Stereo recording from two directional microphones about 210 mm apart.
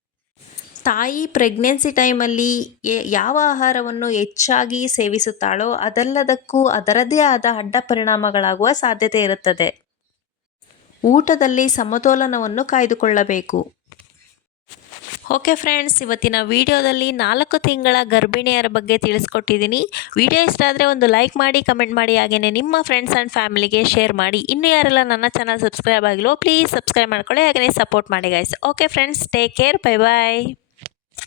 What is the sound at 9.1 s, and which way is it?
Speech, 20° left (ahead or behind).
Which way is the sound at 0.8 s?
40° left (ahead or behind).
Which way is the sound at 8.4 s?
30° left (ahead or behind).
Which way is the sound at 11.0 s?
35° left (ahead or behind).